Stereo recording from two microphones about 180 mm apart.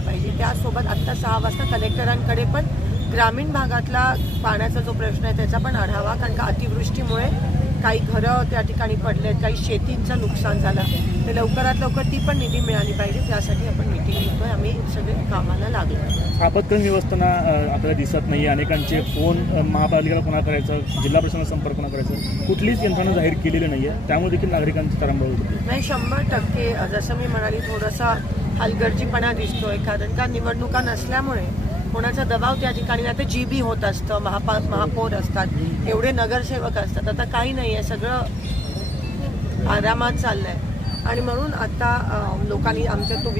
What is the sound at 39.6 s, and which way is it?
Speech, 5° right (ahead or behind).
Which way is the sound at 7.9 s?
10° right (ahead or behind).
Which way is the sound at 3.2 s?
10° right (ahead or behind).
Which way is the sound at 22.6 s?
50° left (ahead or behind).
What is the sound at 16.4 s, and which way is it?
Speech, 50° left (ahead or behind).